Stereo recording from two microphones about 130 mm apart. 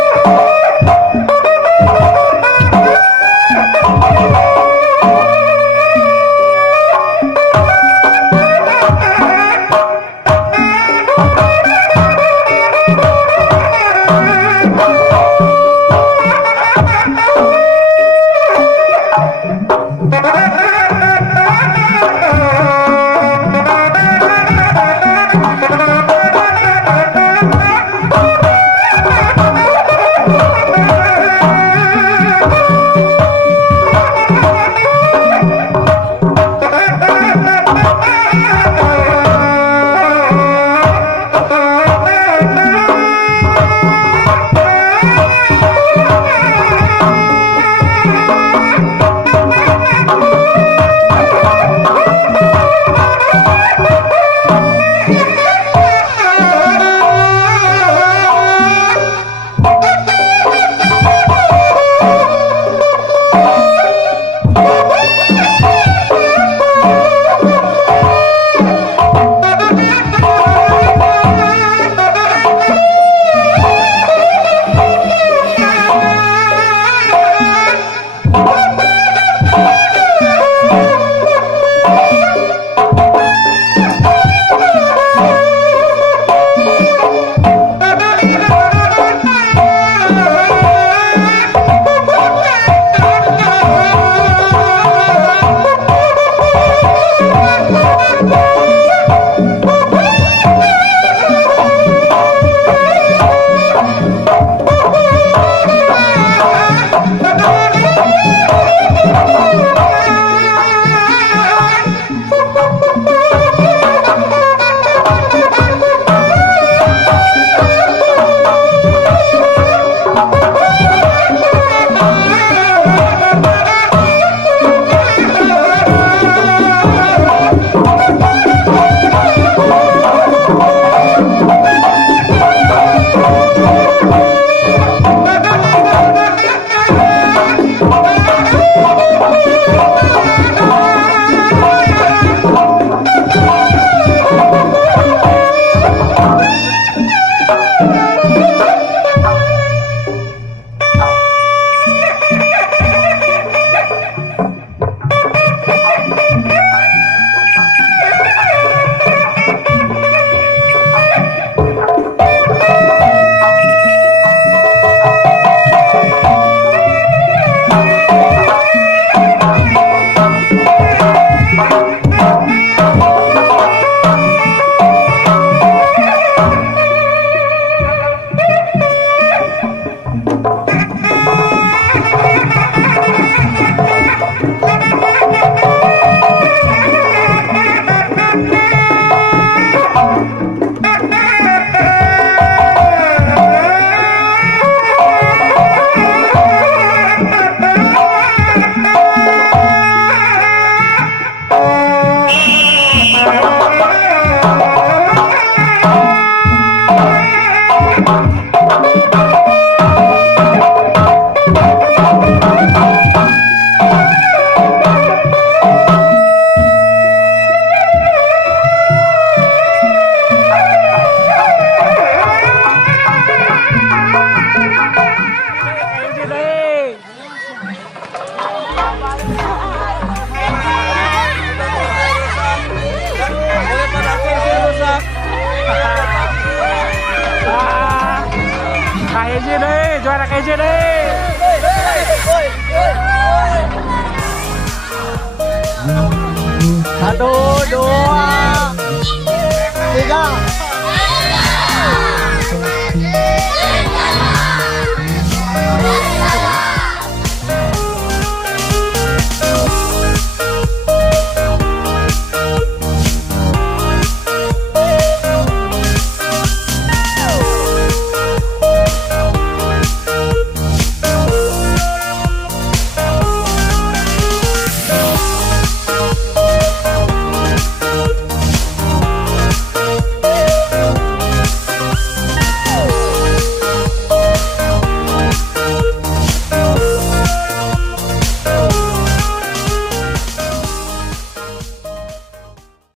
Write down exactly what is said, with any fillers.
keju deh, juara keju deh. Satu, dua, tiga.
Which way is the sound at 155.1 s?
40° left (ahead or behind).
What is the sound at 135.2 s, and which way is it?
Music, 45° left (ahead or behind).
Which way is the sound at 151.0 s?
45° left (ahead or behind).